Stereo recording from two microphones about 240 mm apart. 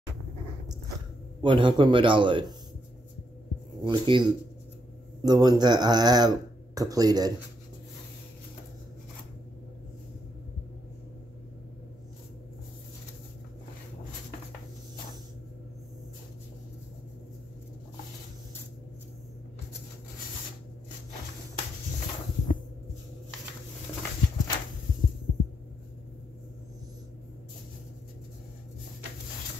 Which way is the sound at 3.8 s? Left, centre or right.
Centre.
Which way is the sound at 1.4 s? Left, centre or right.
Centre.